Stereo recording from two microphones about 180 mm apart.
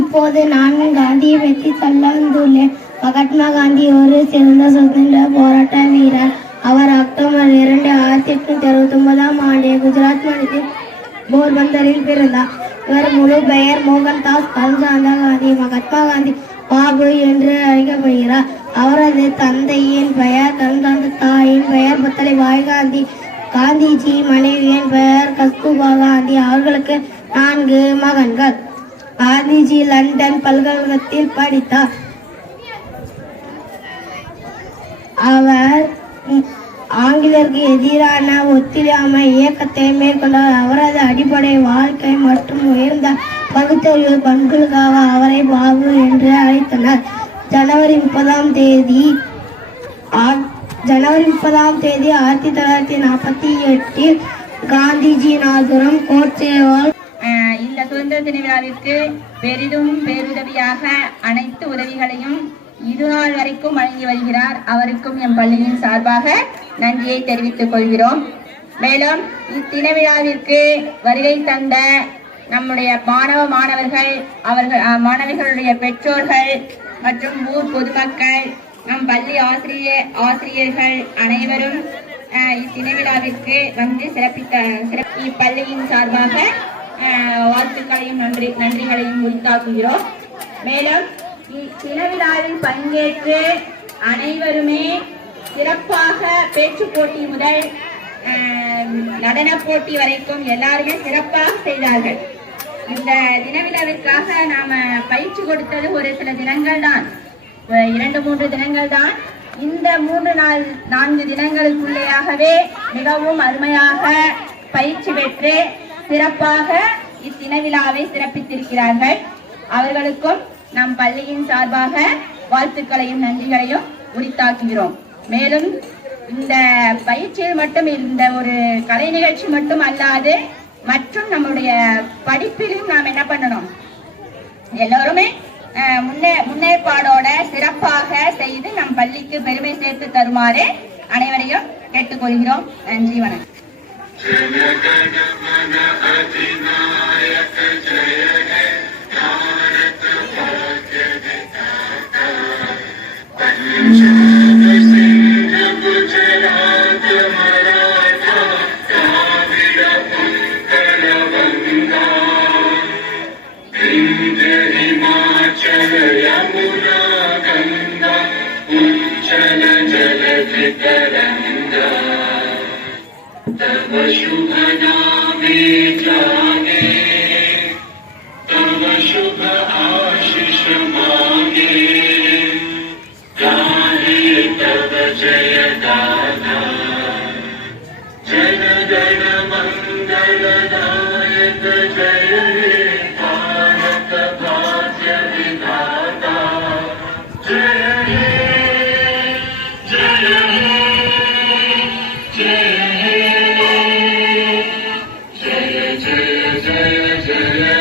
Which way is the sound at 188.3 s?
30° right (ahead or behind).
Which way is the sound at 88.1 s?
35° right (ahead or behind).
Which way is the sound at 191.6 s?
20° right (ahead or behind).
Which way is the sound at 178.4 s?
50° right (ahead or behind).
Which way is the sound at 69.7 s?
20° right (ahead or behind).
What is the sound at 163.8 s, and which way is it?
Music, 70° right (ahead or behind).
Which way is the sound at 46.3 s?
15° left (ahead or behind).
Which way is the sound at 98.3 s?
35° right (ahead or behind).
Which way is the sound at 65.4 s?
20° right (ahead or behind).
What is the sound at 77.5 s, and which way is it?
A woman's voice, 65° right (ahead or behind).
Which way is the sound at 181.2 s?
50° right (ahead or behind).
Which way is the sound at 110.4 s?
15° right (ahead or behind).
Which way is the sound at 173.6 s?
60° right (ahead or behind).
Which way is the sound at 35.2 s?
20° left (ahead or behind).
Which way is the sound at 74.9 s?
5° right (ahead or behind).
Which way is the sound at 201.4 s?
50° right (ahead or behind).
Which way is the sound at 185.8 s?
40° right (ahead or behind).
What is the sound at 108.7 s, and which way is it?
A woman's voice, 20° right (ahead or behind).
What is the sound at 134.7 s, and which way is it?
A woman's voice, 15° right (ahead or behind).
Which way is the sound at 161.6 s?
70° right (ahead or behind).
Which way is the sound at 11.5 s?
15° left (ahead or behind).